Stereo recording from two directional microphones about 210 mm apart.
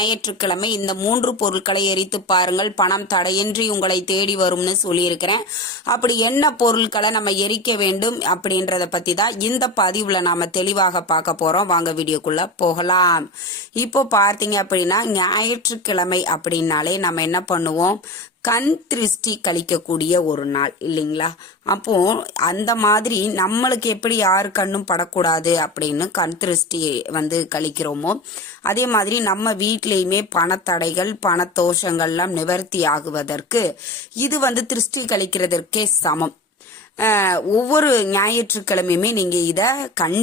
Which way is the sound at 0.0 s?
20° left (ahead or behind).